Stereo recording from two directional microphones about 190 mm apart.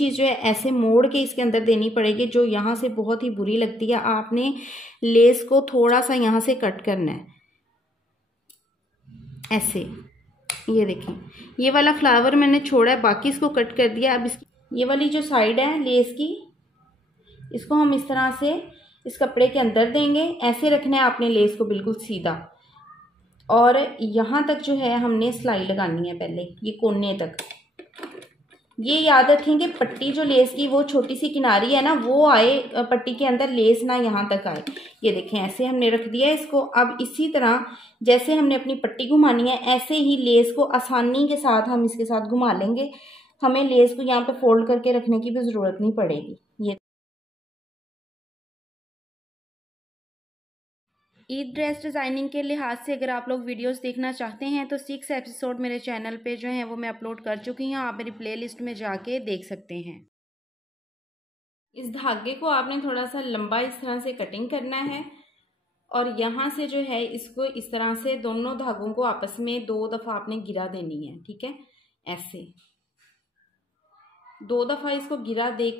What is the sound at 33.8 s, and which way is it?
A woman's voice, 30° left (ahead or behind).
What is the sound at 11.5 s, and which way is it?
A woman's voice, 45° left (ahead or behind).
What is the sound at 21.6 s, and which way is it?
Speech, 10° left (ahead or behind).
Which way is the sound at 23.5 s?
25° left (ahead or behind).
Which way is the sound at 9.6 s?
Centre (ahead or behind).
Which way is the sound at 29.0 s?
25° left (ahead or behind).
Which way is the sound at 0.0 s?
30° left (ahead or behind).